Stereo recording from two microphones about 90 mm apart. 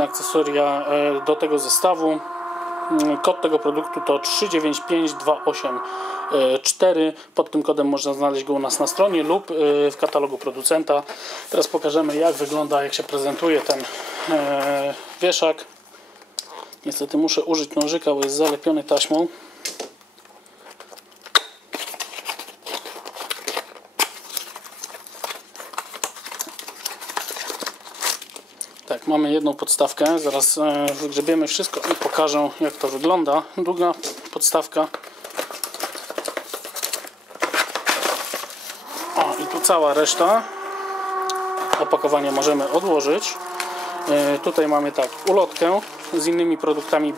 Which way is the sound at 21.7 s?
20° right (ahead or behind).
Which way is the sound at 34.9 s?
Centre (ahead or behind).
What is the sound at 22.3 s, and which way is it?
Scissors, 5° right (ahead or behind).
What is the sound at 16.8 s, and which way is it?
Speech, centre (ahead or behind).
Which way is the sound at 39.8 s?
5° right (ahead or behind).